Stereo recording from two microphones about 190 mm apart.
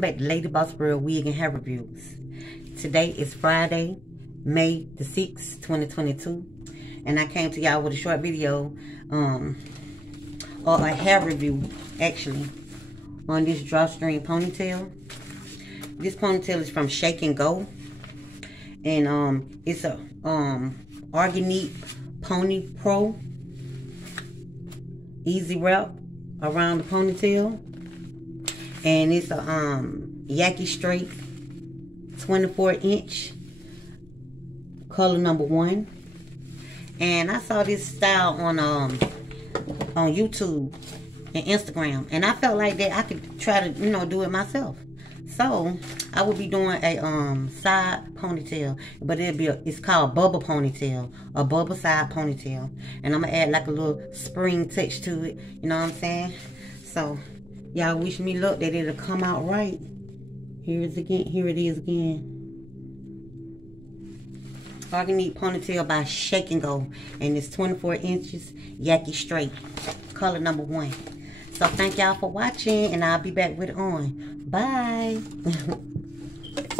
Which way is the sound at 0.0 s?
5° left (ahead or behind).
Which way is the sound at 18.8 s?
Centre (ahead or behind).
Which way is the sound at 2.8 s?
5° left (ahead or behind).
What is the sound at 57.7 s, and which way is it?
Speech, 5° right (ahead or behind).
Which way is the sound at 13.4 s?
5° right (ahead or behind).